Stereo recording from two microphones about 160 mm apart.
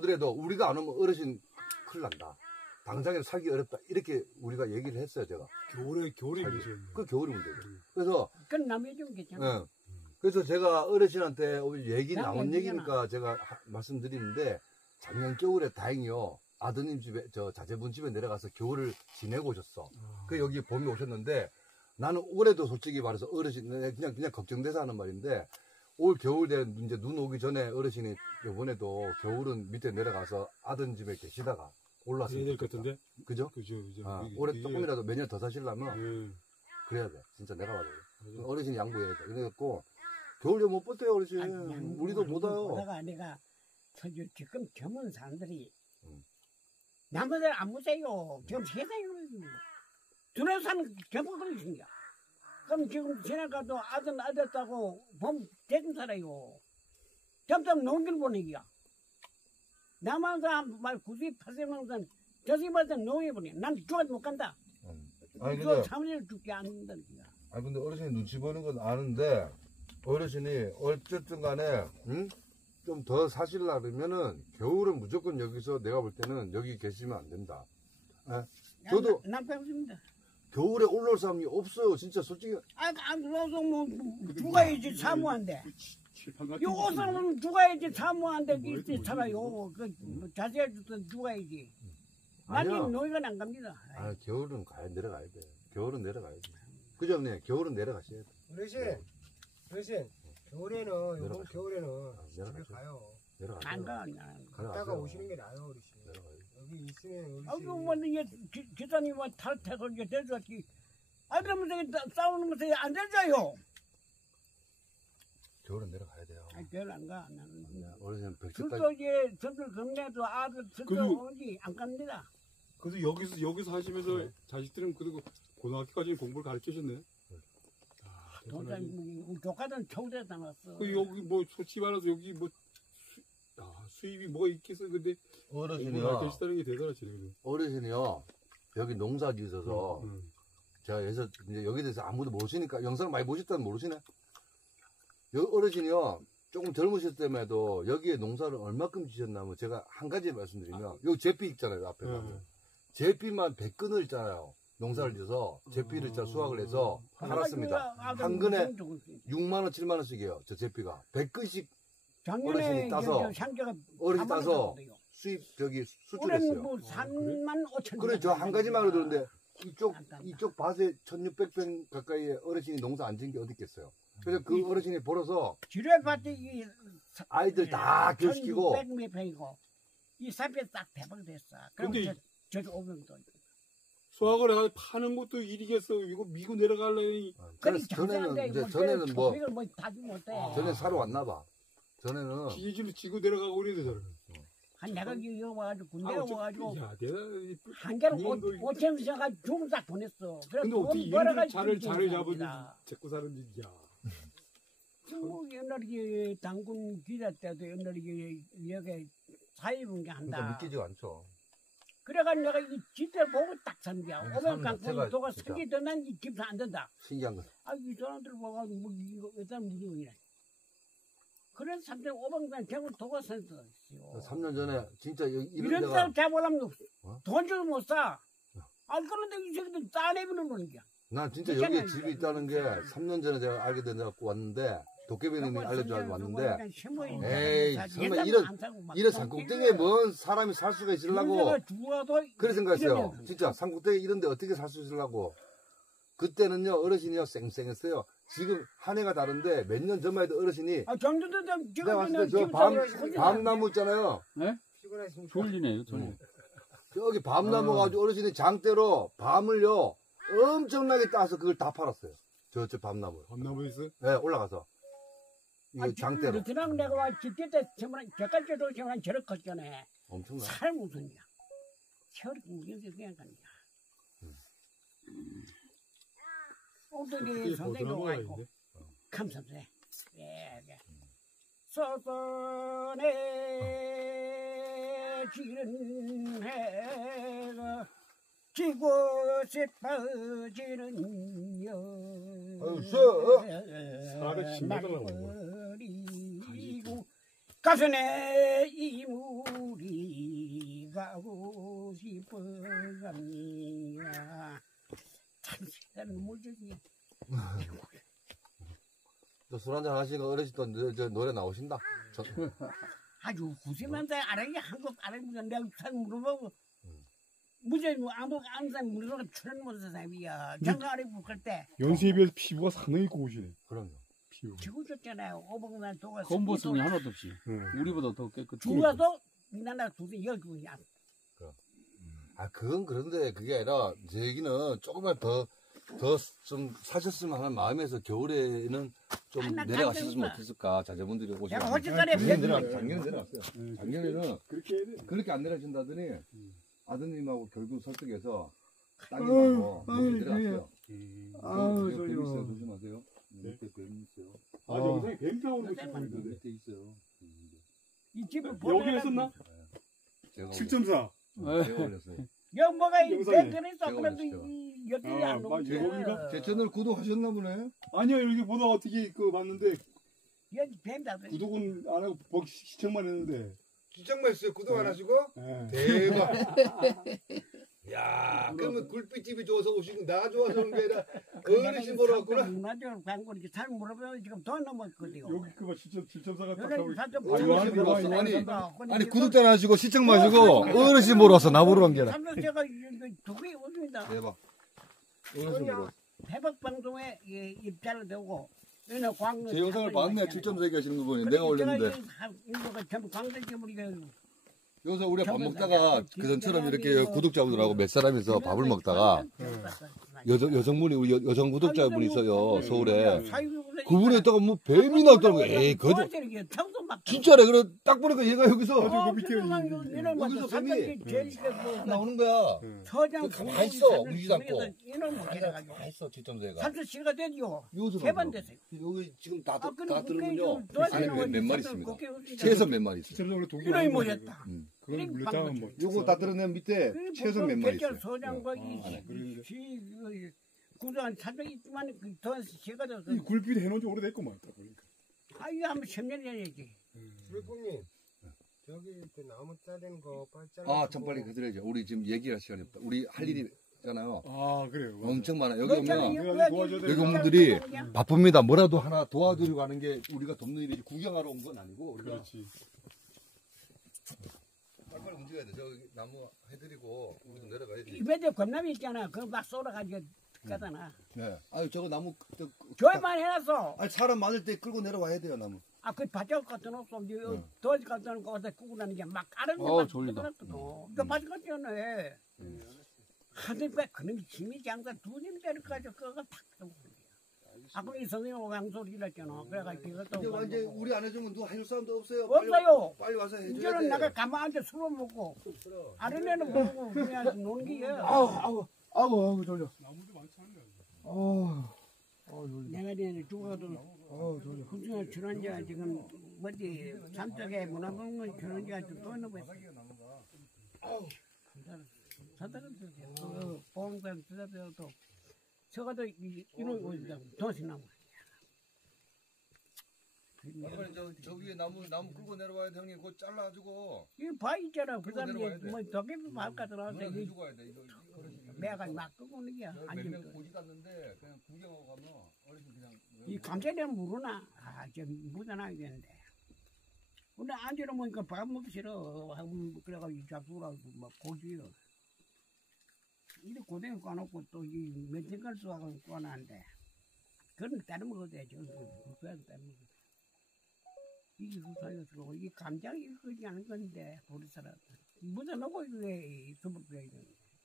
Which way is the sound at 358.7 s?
50° right (ahead or behind).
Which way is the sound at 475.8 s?
Centre (ahead or behind).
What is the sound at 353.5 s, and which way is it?
Speech, 40° right (ahead or behind).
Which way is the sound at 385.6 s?
75° right (ahead or behind).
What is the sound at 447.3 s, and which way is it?
Speech, 20° left (ahead or behind).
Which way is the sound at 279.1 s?
5° left (ahead or behind).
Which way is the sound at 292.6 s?
20° right (ahead or behind).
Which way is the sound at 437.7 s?
Centre (ahead or behind).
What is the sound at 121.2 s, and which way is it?
Speech, centre (ahead or behind).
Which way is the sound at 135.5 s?
10° right (ahead or behind).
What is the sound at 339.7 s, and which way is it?
Speech, 40° right (ahead or behind).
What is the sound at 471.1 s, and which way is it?
Speech, 55° left (ahead or behind).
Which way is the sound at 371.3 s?
60° right (ahead or behind).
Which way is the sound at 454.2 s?
70° left (ahead or behind).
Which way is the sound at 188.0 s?
20° right (ahead or behind).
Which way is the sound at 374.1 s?
85° right.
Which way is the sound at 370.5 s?
Centre (ahead or behind).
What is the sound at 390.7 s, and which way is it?
Speech, 25° right (ahead or behind).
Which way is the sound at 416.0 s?
Centre (ahead or behind).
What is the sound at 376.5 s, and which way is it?
Snicker, 35° left (ahead or behind).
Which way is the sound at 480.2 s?
Centre (ahead or behind).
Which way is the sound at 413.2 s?
Centre (ahead or behind).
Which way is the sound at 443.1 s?
70° left (ahead or behind).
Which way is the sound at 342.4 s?
50° right (ahead or behind).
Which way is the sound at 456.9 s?
65° right (ahead or behind).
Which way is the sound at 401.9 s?
5° left (ahead or behind).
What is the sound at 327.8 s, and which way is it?
Speech, 35° left (ahead or behind).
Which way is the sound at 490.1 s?
75° left (ahead or behind).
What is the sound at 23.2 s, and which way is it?
Speech, 25° right (ahead or behind).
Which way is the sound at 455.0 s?
75° right (ahead or behind).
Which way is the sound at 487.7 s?
Centre (ahead or behind).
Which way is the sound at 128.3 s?
5° left (ahead or behind).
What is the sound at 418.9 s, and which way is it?
Speech, 70° left (ahead or behind).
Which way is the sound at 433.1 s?
75° left (ahead or behind).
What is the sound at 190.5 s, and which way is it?
Speech, 25° right (ahead or behind).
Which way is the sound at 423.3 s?
45° right (ahead or behind).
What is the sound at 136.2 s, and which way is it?
A man's voice, 35° left (ahead or behind).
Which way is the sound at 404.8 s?
75° right (ahead or behind).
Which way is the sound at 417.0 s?
40° right (ahead or behind).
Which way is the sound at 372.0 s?
60° right (ahead or behind).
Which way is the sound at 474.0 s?
50° left (ahead or behind).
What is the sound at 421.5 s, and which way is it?
Speech, 50° right (ahead or behind).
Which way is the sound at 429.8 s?
65° right (ahead or behind).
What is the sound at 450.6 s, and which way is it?
Speech, 70° right (ahead or behind).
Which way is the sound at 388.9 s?
70° right (ahead or behind).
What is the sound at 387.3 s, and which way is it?
A man's voice, 75° right (ahead or behind).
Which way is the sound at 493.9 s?
Centre (ahead or behind).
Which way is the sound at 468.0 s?
Centre (ahead or behind).